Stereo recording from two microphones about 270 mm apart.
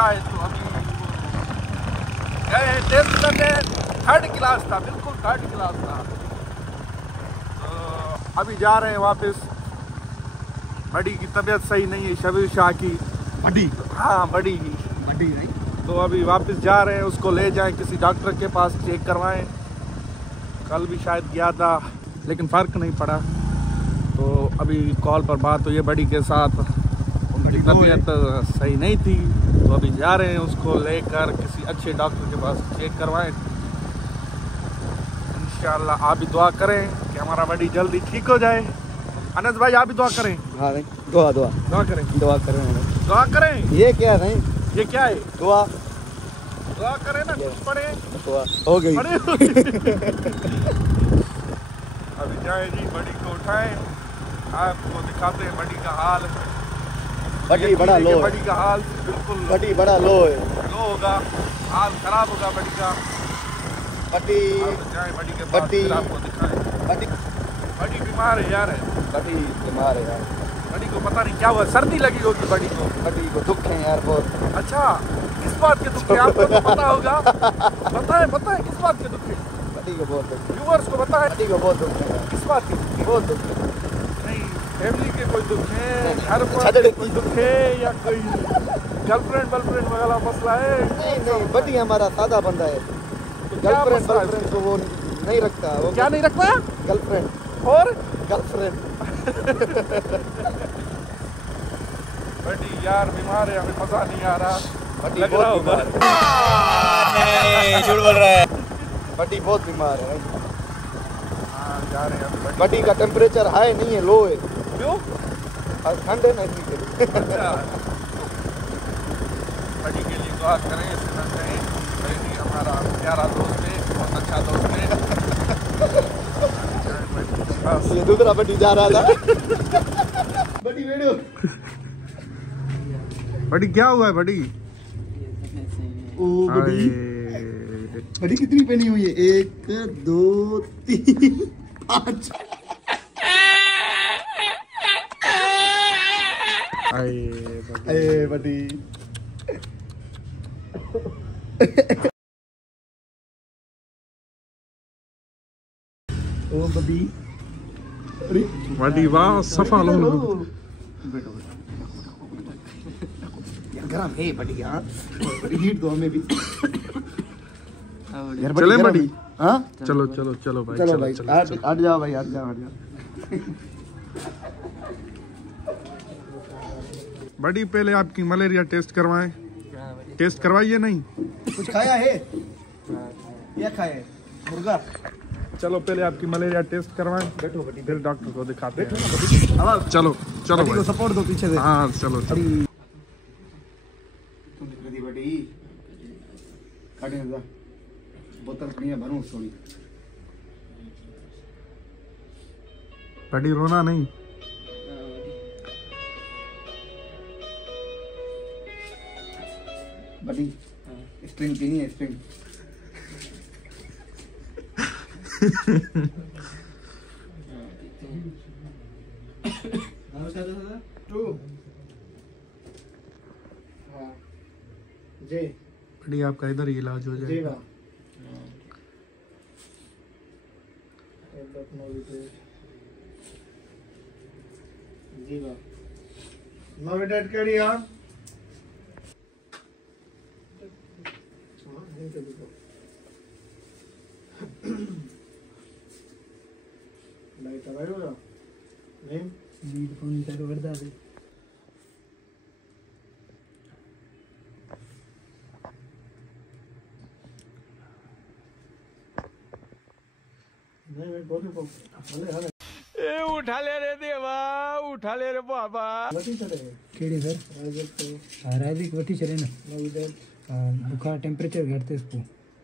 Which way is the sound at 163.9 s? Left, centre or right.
Centre.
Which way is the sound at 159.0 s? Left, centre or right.
Centre.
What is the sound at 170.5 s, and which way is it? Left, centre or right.
Speech, left.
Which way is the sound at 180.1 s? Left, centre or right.
Centre.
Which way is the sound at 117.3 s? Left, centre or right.
Centre.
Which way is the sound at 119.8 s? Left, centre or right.
Centre.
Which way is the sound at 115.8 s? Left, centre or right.
Centre.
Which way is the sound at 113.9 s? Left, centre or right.
Centre.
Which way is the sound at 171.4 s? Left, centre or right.
Centre.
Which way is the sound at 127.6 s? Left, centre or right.
Centre.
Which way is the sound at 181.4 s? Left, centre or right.
Centre.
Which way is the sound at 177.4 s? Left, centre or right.
Centre.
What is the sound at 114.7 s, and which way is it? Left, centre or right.
Speech, centre.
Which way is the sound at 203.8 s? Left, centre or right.
Centre.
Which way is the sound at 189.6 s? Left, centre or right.
Centre.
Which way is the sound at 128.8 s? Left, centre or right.
Centre.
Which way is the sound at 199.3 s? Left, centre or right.
Centre.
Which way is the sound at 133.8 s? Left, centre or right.
Centre.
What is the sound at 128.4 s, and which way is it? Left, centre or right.
Speech, left.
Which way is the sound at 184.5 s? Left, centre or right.
Centre.